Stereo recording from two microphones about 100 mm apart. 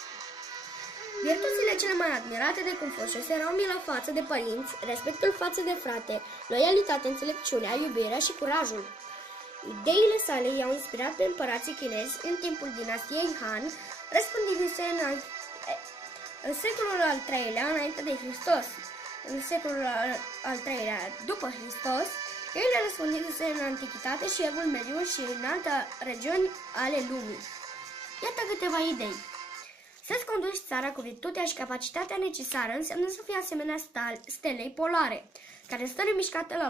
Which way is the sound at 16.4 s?
15° left (ahead or behind).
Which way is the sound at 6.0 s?
45° right (ahead or behind).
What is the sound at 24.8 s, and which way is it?
A woman's voice, 35° right (ahead or behind).